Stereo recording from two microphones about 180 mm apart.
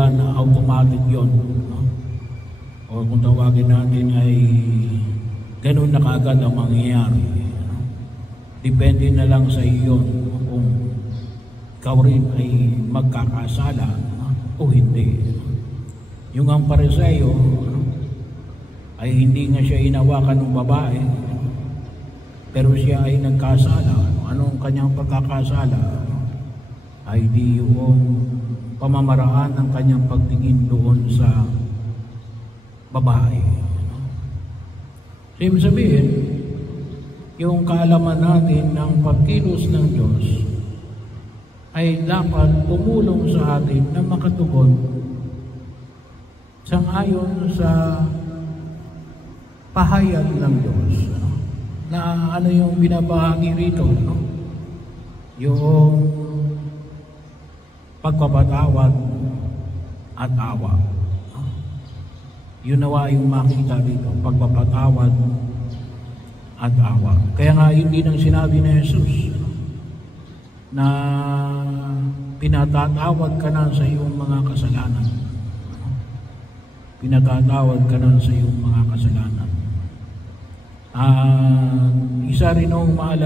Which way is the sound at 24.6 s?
Centre (ahead or behind).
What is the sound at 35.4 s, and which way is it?
A man's voice, 5° right (ahead or behind).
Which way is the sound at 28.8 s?
10° right (ahead or behind).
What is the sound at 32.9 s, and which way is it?
A man's voice, 10° right (ahead or behind).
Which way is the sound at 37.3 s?
10° right (ahead or behind).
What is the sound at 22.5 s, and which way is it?
A man's voice, 5° right (ahead or behind).